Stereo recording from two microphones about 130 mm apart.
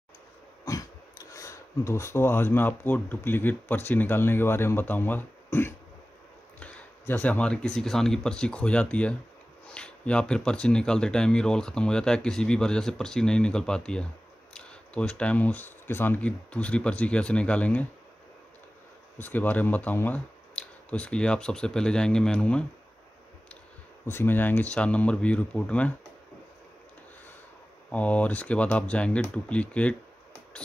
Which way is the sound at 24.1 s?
15° left (ahead or behind).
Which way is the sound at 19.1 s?
15° left (ahead or behind).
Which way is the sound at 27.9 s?
10° left (ahead or behind).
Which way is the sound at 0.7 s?
25° left (ahead or behind).